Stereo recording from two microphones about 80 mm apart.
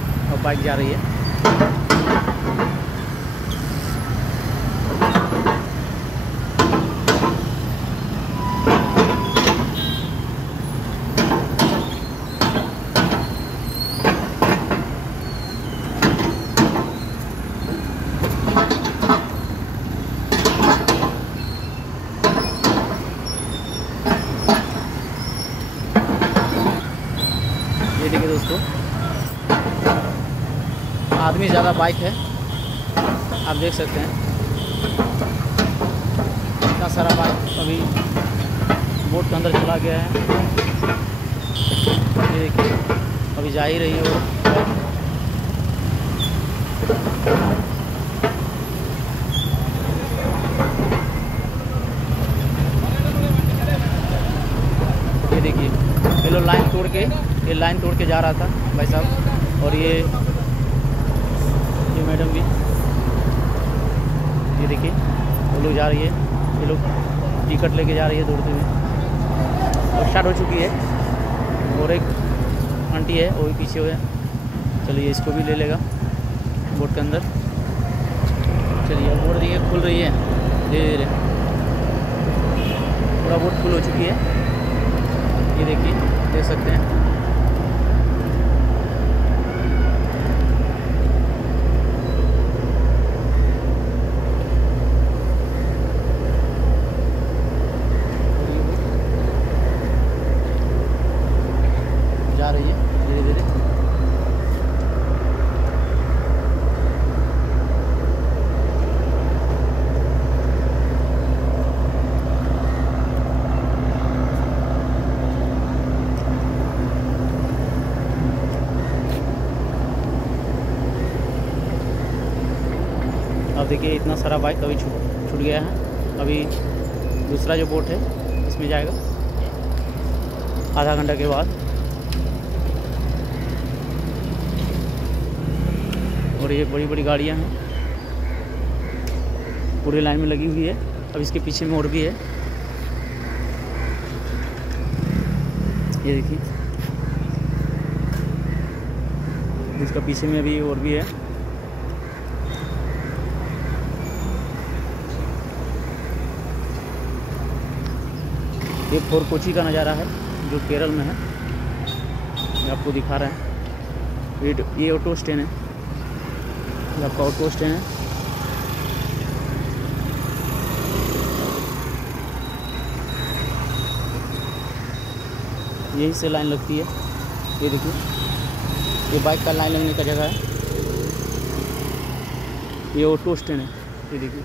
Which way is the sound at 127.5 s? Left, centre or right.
Centre.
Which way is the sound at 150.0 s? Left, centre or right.
Left.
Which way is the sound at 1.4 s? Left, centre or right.
Centre.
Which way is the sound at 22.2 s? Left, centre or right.
Right.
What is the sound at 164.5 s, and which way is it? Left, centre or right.
Speech, left.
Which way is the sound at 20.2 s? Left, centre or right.
Right.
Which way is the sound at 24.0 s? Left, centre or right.
Right.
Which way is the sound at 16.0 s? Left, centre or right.
Right.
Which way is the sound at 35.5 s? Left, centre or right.
Right.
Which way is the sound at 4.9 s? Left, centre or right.
Centre.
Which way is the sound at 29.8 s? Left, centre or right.
Right.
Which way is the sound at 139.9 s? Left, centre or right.
Left.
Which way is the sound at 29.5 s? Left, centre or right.
Right.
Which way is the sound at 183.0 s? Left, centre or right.
Left.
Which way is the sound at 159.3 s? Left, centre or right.
Left.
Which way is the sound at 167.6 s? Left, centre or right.
Left.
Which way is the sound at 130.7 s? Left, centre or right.
Left.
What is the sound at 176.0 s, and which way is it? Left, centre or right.
Speech, left.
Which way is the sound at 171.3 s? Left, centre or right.
Right.